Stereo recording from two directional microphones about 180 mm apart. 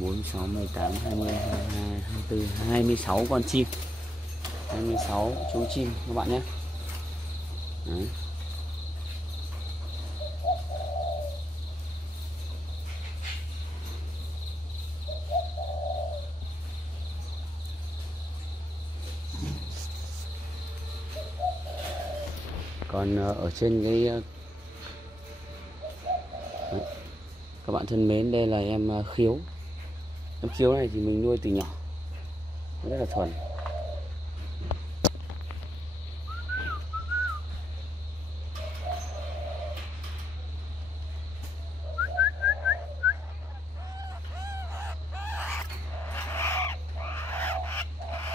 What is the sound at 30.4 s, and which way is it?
Speech, 20° right (ahead or behind).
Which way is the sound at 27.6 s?
25° right (ahead or behind).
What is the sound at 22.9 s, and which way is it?
Speech, 10° right (ahead or behind).